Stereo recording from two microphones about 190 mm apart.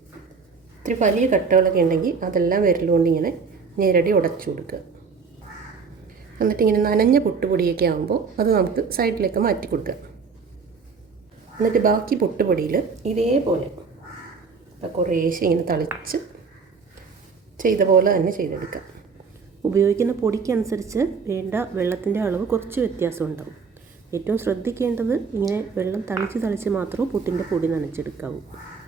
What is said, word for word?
ഇത്തിരി വലിയ കട്ടകളൊക്കെ ഉണ്ടെങ്കിൽ അതെല്ലാം വിരലുകൊണ്ട് ഇങ്ങനെ ഞെരടി ഉടച്ചു കൊടുക്കുക. എന്നിട്ട് ഇങ്ങനെ നനഞ്ഞ പുട്ടുപൊടിയൊക്കെ ആകുമ്പോൾ അത് നമുക്ക് സൈഡിലേക്ക് മാറ്റി കൊടുക്കുക. എന്നിട്ട് ബാക്കി പുട്ടുപൊടിയിൽ ഇതേപോലെ കുറേശ്ശെ ഇങ്ങനെ തളിച്ച് ചെയ്ത പോലെ തന്നെ ചെയ്തെടുക്കാം. ഉപയോഗിക്കുന്ന പൊടിക്കനുസരിച്ച് വേണ്ട വെള്ളത്തിൻ്റെ അളവ് കുറച്ച് വ്യത്യാസം ഉണ്ടാവും. ഏറ്റവും ശ്രദ്ധിക്കേണ്ടത് ഇങ്ങനെ വെള്ളം തളിച്ച് തളിച്ച് മാത്രമേ പുട്ടിൻ്റെ പൊടി നനച്ചെടുക്കാവൂ.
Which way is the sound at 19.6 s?
10° right (ahead or behind).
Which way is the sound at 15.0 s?
45° right (ahead or behind).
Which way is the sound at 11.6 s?
45° right (ahead or behind).